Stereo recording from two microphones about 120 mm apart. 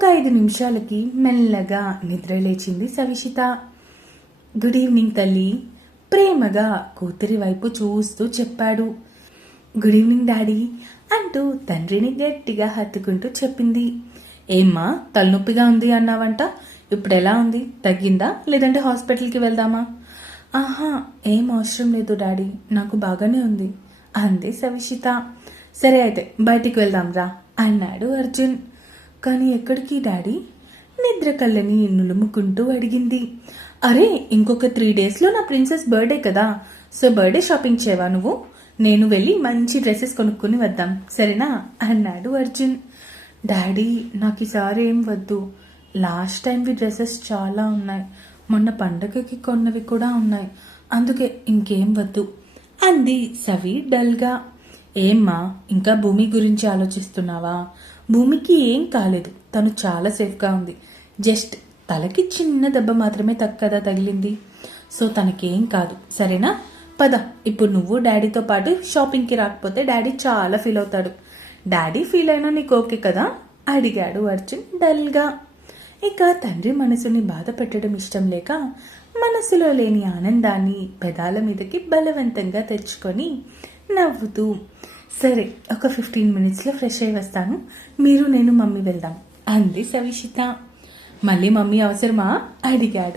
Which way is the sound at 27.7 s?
40° right (ahead or behind).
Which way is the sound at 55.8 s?
40° right (ahead or behind).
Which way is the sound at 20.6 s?
25° right (ahead or behind).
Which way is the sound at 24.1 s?
25° right (ahead or behind).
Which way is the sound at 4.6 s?
25° right (ahead or behind).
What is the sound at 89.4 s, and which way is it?
A woman's voice, 45° right (ahead or behind).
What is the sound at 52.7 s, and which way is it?
A woman's voice, 65° right (ahead or behind).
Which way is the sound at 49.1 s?
35° right (ahead or behind).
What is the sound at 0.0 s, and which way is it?
A woman's voice, 25° right (ahead or behind).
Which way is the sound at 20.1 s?
15° right (ahead or behind).